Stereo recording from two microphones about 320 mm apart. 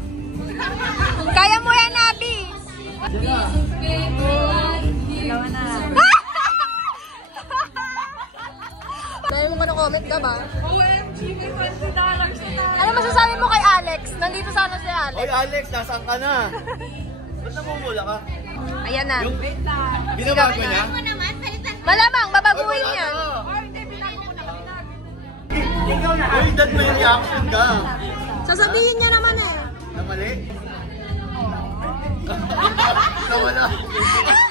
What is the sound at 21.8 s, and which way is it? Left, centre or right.
Speech, centre.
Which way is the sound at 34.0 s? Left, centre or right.
Centre.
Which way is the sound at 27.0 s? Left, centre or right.
Left.